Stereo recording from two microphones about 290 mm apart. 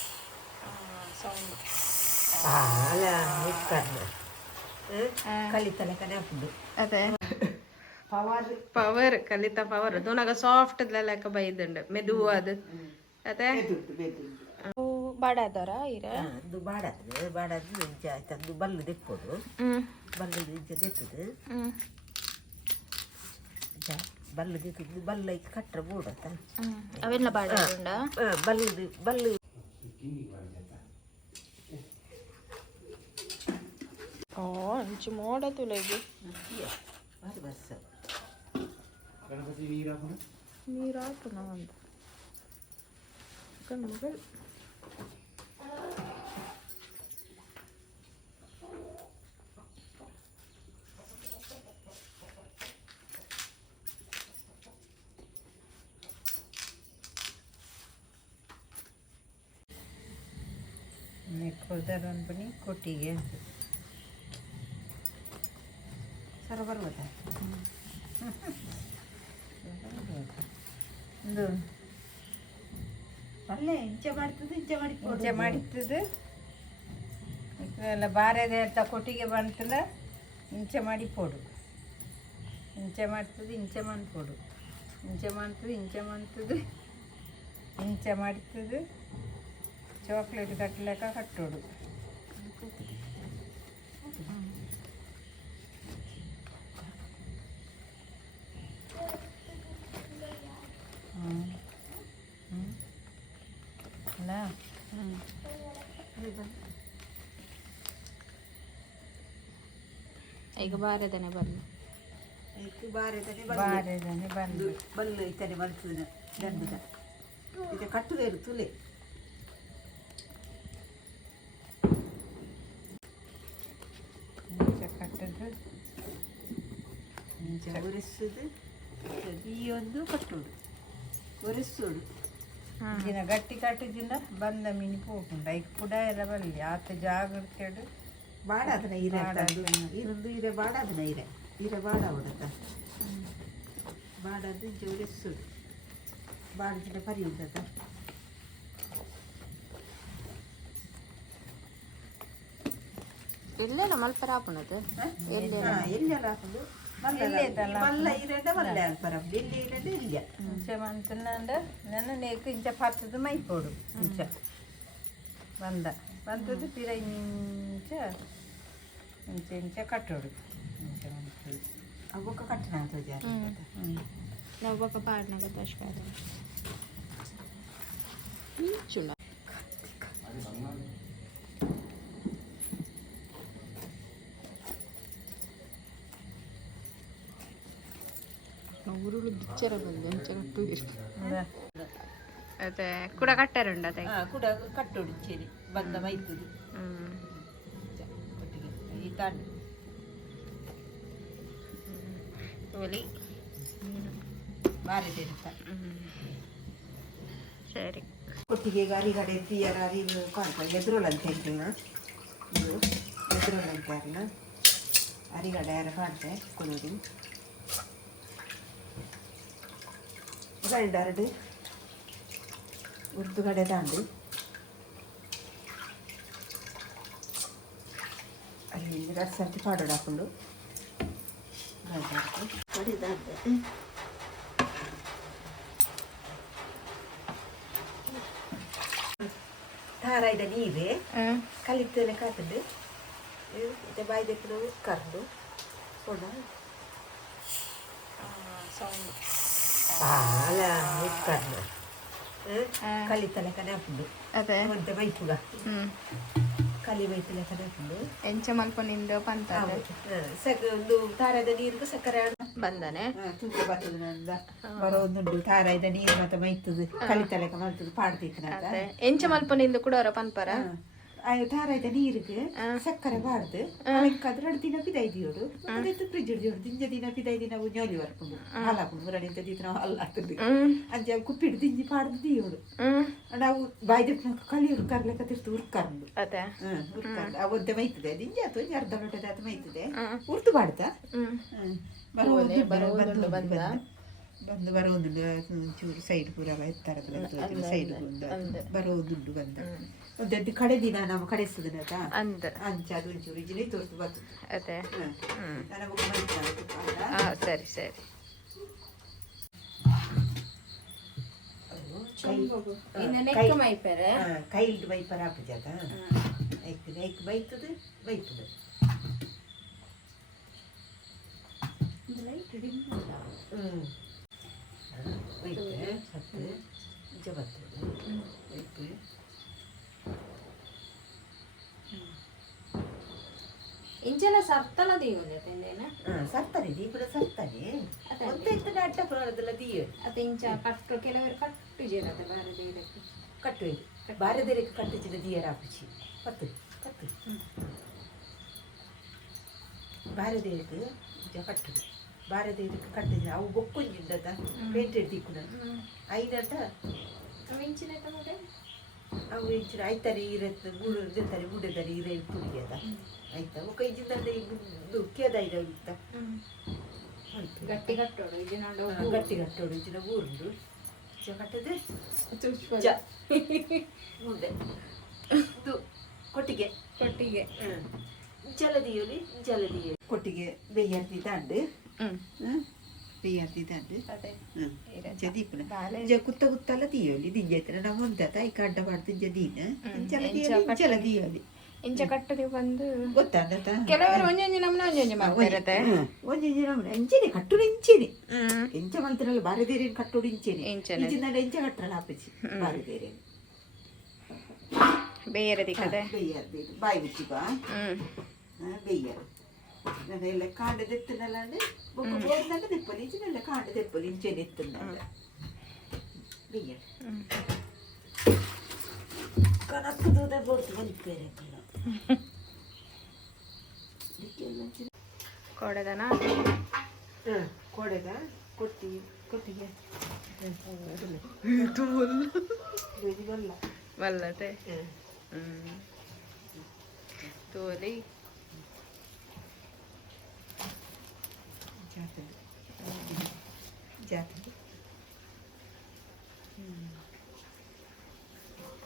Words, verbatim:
power కలిత power నాకు soft లెక్క బయదండ మెదువు అది అదే ಬಾಡಾದರ ಇರ ಅದು ಬಾಡಾದ ಬಾಡಾದ ದಿಂಚ ಅದು ಬಲ್ಲು ದೆಪ್ಪೋದು ಬಲ್ಲು ದಿಂಚ ದೆತ್ತದು ಬಲ್ಲು ದೆತ್ತದು ಬಲ್ಲು ಐಕ್ ಕಟ್ರ ಬೋಡತ್ತ ಅವೆಲ್ಲ ಬಾಡಾದುಂಡ ಬಲ್ಲು ಬಲ್ಲು ಓ ಇಂಚು ಮೋಡ ತುಲೆಗೆ ಬಾರಿ ಬರ್ಸ ಗಣಪತಿ ನೀರಾಪನ ನೀರಾಪನ ಒಂದು ಕಣ್ಮಗಳು ಕೊಡ್ದಾರನ್ಪಣಿ ಕೊಟ್ಟಿಗೆ ಸರ ಬರ್ಬೋದಾ ಒಂದು ಅಲ್ಲೇ ಇಂಚೆ ಮಾಡ್ತದೆ ಇಂಚೆ ಮಾಡಿ ಇಂಚೆ ಮಾಡಿರ್ತದೆ ಎಲ್ಲ ಬಾರೆದೆ ಅಂತ ಕೊಟ್ಟಿಗೆ ಬಂತಲ್ಲ ಇಂಚೆ ಮಾಡಿ ಪೋಡು ಇಂಚೆ ಮಾಡ್ತದೆ ಇಂಚೆ ಮಾಡಿ ಪೋಡು ಇಂಚೆ ಮಾಡ್ತದೆ ಇಂಚೆ ಮಾಡ್ತದೆ ಇಂಚೆ ಮಾಡ್ತದೆ చాక్లెట్ కట్టలేక కట్టోడు అలా ಈಗ ಬಾರೆದನೆ ಬಲ್ಲು ಈಗ ಬಾರೆದನೆ ಬಾರೆದನೆ ಬಲ್ಲು ಬಲ್ಲು ಇತನೆ ಬಲ್ತದೆ ದಂಡದ ಇದು ಕಟ್ಟುದೇರು ತುಲೆ ಕಟ್ಟದು ಇಂಚೆ ಒರೆಸೋದು ಈ ಒಂದು ಕಟ್ಟೋದು ಒರೆಸೋದು ದಿನ ಗಟ್ಟಿ ಕಟ್ಟಿದಿನ ಬಂದ ಮೀನು ಹೋಗುಂಡ ಈಗ ಪುಡ ಎಲ್ಲ ಬರಲಿ ಆತ ಜಾಗ್ರತೆಡು ಬಾಡಾದನ ಇರೆ ಇರಂದು ಇರೆ ಬಾಡಾದನ ಇರೆ ಇರೆ ಬಾಡ ಹೊಡತ ಬಾಡದು ಇಂಚೆ ಒರೆಸೋದು ಬಾಡಿದ ಪರಿ ಉಂಟದ ಎಲ್ಲೆಲ್ಲ ಮಲ್ಪರ ಹಾಪುಣದು ಎಲ್ಲೆಲ್ಲ ಎಲ್ಲೆಲ್ಲ ಹಾಪುದು ಮಲ್ಲ ಇರೆಂಡ ಮಲ್ಲ ಹಾಕ್ಪರ ಎಲ್ಲಿ ಇರೆಂಡ ಇಲ್ಲ ಇಂಚೆ ಮಂತನಂಡ ನನ್ನ ನೇಕು ಇಂಚ ಪತ್ತದು ಮೈಪೋಡು ಇಂಚ ಬಂದ ಬಂತದ್ದು ಪಿರ ಇಂಚ ಇಂಚೆ ಇಂಚ ಕಟ್ಟೋಡು ಇಂಚೆ ಮಂತದು ಅವಕ್ಕ ಕಟ್ಟಣ ಅಂತ ಜಾರ ಅವಕ್ಕ ಪಾಡ್ನಾಗ ತಶ್ಕಾರ ಚುಳ ಊರುಳು ಬಿಚ್ಚರ ಬಂದು ಅಂಚ ಕಟ್ಟು ಅದೇ ಕೂಡ ಕಟ್ಟರುಂಡ ಅದೇ ಕೂಡ ಕಟ್ಟೋಡು ಚೇರಿ ಬಂದ ಮೈತುದು ಈ ತಾಡು ಒಲಿ ಬಾರಿ ಇರುತ್ತ ಸರಿ ಕೊಟ್ಟಿಗೆ ಗಾರಿ ಕಡೆ ತೀಯರ ಅರಿವು ಕಾಣ್ತಾರೆ ಎದುರೋಲ್ ಅಂತ ಹೇಳ್ತೀನಿ ಇದು ಎದುರೋಲ್ ಅಂತಾರಲ್ಲ ಅರಿಗಡೆ ಯಾರು ಕಾಣ್ತೆ ಕೊಡೋದು ಗಲ್ಡರ್ಡು ಉರ್ದು ಕಡೆ ತಾಂಡು आणि रस्त्यावरती पावडर टाकून पडी जाते ധാരായിട്ട് നീര് കലിത്തന്നെ കാത്തുണ്ട് ഇത് വൈദ്യത്തിന് കറന്നു അല്ല കറന്നു കലിത്തലൊക്കെ നാപ്പുണ്ട് അങ്ങനത്തെ വൈക്കുക ಕಲಿ ಬೈತಿಲ್ಲ ಕರೆಕ್ಟ್ ಎಂಚ ಮಲ್ಪನಿಂದ ಪಂತ ಒಂದು ತಾರಾಯ್ದ ನೀರಿಗೆ ಸಕ್ಕರೆ ಬಂದಾನೆ ತೂಕ ಬರ್ತದ ಬರೋದುಂಡು ತಾರಾಯ್ದ ನೀರು ಮತ್ತೆ ಮೈತದ ಕಲಿತಲೆಕ ಮಾಡ್ತದ ಪಾಡ್ತಿಕ್ಕನ ಎಂಚ ಮಲ್ಪನಿಂದ ಕೂಡ ಅವರ ಪನ್ಪರ ತಾರಾಯ್ದ ನೀರಿಗೆ ಸಕ್ಕರೆ ಬಾರ್ದು ಅದಕ್ಕಾದ್ರೆ ಎರಡು ದಿನ ಪಿದೈದಿಯೋಡು ಮತ್ತೆ ಫ್ರಿಜ್ ಹಿಡಿದು ದಿಂಜ ದಿನ ಪಿದೈದಿನ ಜೋಲಿ ಬರ್ಕೊಂಡು ಹಾಲಾಕೊಂಡು ಎರಡು ದಿನ ನಾವು ಹಾಲು ಹಾಕ್ತದೆ ಅಂಚೆ ಕುಪ್ಪಿಟ್ಟು ದಿಂಜಿ ಪಾಡ್ದು ದಿಯೋಡು ನಾವು ಬಾಯ್ದು ಕಲಿಯೋರು ಕರ್ಲೆಕ್ಕ ತಿರ್ತು ಉರ್ಕಂಡು ಅದೇ ಉರ್ಕಂಡು ಅವದ್ದೆ ಮೈತದೆ ದಿಂಜಿ ಆತು ಅರ್ಧ ಲೋಟದ ಆತು ಮೈತದೆ ಉರ್ದು ಬಾಡ್ತಾ ಬರೋದು ಬರೋದು ಬಂದ ಬಂದು ಬರೋದುಂಡು ಚೂರು ಸೈಡ್ ಪೂರ ಎತ್ತರ ಸೈಡ್ ಬರೋದುಂಡು ಬಂದ ಒಂದೆದ್ದು ಕಡೆ ದಿನ ನಾವು ಕಡೆಸ್ತದ ಅಂದ ಅಂಚ ಅದು ಒಂಚೂರು ಇಜಿನಿ ತೋರ್ತು ಬರ್ತದೆ ಅದೇ ಹಾಂ ಸರಿ ಸರಿ ಕೈಲ್ದು ಬೈಪರ್ ಹಾಪುಜಾತ ಐಕ್ ಐಕ್ ಬೈತದ ಬೈತದ ಹ್ಞೂ ಬೈತೆ ಸತ್ತು ನಿಜ ಬರ್ತದೆ ಬೈಪು ಇಂಚೆಲ್ಲ ಸರ್ತಲ ದೀವನೆ ತೆಂದೇನ ಸರ್ತಾರೆ ದೀಪದ ಸರ್ತಾರೆ ಒಂದೇ ಇರ್ತದೆ ಅಡ್ಡ ಪ್ರಾಣದಲ್ಲ ದೀಯ ಅದು ಇಂಚ ಕಟ್ಟು ಕೆಲವರು ಕಟ್ಟು ಜೇರತ್ತೆ ಬಾರದೇರಕ್ಕೆ ಕಟ್ಟು ಬಾರದೇರಕ್ಕೆ ಕಟ್ಟು ಜಿದ ದೀಯರ ಹಾಪಿಸಿ ಪತ್ತು ಪತ್ತು ಬಾರದೇರಕ್ಕೆ ಇಂಚ ಕಟ್ಟು ಬಾರದೇರಕ್ಕೆ ಕಟ್ಟು ಅವು ಬೊಕ್ಕೊಂಜಿಂದದ ಪೇಂಟೆಡ್ ದಿಕ್ಕುನ ಐನಟ ಇಂಚಿನ ನೋಡಿ ಅವು ಇಂಚಿನ ಐತಾರೆ ಇರತ್ತೆ ಗೂಡು ಇರ್ತಾರೆ ಗೂಡದಾರಿ ಇರ ಪುಡಿಯದ ಆಯ್ತಾ ಒಕ್ಕ ಇಜಿಂದ ಇದು ಕೇದ ಇತ್ತ ಗಟ್ಟಿ ಕಟ್ಟೋಡು ಇಜಿನ ಗಟ್ಟಿ ಕಟ್ಟೋಡು ಇಜಿನ ಊರುಂಡು ಕಟ್ಟದೆ ಮುಂದೆ ಇದು ಕೊಟ್ಟಿಗೆ ಕೊಟ್ಟಿಗೆ ಜಲದಿಯೋಲಿ ಜಲದಿಯ ಕೊಟ್ಟಿಗೆ ಬೇಯರ್ತಿ ದಾಂಡು ಬೇಯರ್ತಿ ದಾಂಡು ಜದೀಪನ ಕುತ್ತ ಕುತ್ತಲ್ಲ ದಿಯೋಲಿ ದಿಂಜೈತನ ನಾವು ಒಂದ ಈ ಕಡ್ಡ ಮಾಡ್ತು ಜದೀನ ಜಲದಿಯೋಲಿ ಜಲದಿಯೋಲಿ ಇಂಚ ಕಟ್ಟದೆ ಬಂದು ಗೊತ್ತಾದ ಕೆಲವರು ಒಂಜೊಂಜಿ ನಮ್ನ ಒಂಜೊಂಜಿ ಮಾಡ್ತಿರತ್ತೆ ಒಂಜೊಂಜಿ ನಮ್ನ ಎಂಚೆನೆ ಕಟ್ಟುಡು ಇಂಚೆನೆ ಎಂಚ ಮಾಡ್ತಿರಲ್ಲ ಬಾರದೇರೇನು ಕಟ್ಟುಡು ಇಂಚೆನೆ ಇಂಚಿನ ಎಂಚ ಕಟ್ಟರಲ್ಲ ಹಾಪಿಸಿ ಬಾರದೇರೇನು ಬೇಯರದಿ ಕದೆ ಬೇಯರ್ದಿ ಬಾಯಿ ಬಿಚ್ಚಿ ಬಾ ಬೇಯರ ಎಲ್ಲ ಕಾಂಡ ದೆತ್ತನಲ್ಲ ಅಂದ್ರೆ ಬೋರ್ನಾಗ ದೆಪ್ಪಲಿ ಇಂಚಿನೆಲ್ಲ ಕಾಂಡ ದೆಪ್ಪಲಿ ಇಂಚೆನೆ ಎತ್ತನಲ್ಲ ಬೇಯರ ಕನಕದೂದ ಬೋರ್ತು ಬಂದ್ಪೇರೆ ಕೊಡೆದನಾ ಹಾಂ ಕೊಡೆದ ಕೊಟ್ಟಿ ಕೊಟ್ಟಿಗೆ ಬಲ್ಲ ಬಲ್ಲತೆ ಹ್ಞೂ ತೋಲಿ ಜಾತದೆ ಜಾತದೆ ಹ್ಞೂ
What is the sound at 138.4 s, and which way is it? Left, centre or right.
Speech, centre.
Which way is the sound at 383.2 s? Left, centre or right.
Right.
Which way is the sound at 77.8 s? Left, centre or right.
Centre.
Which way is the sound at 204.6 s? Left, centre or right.
Centre.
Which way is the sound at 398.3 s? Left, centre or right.
Centre.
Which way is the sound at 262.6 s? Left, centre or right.
Centre.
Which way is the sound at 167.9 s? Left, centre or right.
Centre.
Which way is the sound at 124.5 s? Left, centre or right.
Centre.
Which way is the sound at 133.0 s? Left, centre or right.
Centre.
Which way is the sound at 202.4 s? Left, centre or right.
Centre.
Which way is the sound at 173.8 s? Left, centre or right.
Centre.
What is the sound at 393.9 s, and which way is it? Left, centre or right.
A woman's voice, centre.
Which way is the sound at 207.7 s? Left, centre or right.
Centre.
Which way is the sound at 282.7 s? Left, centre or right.
Centre.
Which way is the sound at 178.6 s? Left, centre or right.
Centre.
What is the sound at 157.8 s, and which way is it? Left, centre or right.
Speech, centre.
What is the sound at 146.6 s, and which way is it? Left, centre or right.
Speech, centre.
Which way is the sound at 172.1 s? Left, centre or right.
Centre.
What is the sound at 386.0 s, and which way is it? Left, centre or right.
Speech, right.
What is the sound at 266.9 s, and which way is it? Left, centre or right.
A woman's voice, centre.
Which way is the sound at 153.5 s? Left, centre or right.
Centre.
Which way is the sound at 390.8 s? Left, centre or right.
Right.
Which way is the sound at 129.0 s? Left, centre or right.
Centre.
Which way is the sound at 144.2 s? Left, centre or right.
Centre.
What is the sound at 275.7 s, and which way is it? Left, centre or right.
A woman's voice, centre.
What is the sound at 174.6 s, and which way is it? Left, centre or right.
Speech, right.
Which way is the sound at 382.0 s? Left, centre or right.
Centre.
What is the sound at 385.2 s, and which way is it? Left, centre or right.
Speech, right.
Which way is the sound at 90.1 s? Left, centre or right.
Centre.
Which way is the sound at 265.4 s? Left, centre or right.
Right.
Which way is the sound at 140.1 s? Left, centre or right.
Centre.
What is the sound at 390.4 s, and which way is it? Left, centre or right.
A woman's voice, centre.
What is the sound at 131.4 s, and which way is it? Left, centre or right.
Speech, centre.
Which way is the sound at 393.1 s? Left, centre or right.
Centre.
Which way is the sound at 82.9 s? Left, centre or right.
Centre.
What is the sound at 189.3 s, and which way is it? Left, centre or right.
Speech, centre.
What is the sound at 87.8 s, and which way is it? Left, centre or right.
Speech, centre.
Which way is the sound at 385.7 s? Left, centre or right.
Centre.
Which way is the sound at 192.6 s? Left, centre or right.
Centre.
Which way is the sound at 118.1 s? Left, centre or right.
Centre.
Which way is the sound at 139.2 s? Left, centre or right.
Centre.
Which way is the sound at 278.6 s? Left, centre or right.
Centre.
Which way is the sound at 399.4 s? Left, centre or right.
Centre.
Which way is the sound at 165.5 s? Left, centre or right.
Centre.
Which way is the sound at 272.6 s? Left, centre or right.
Centre.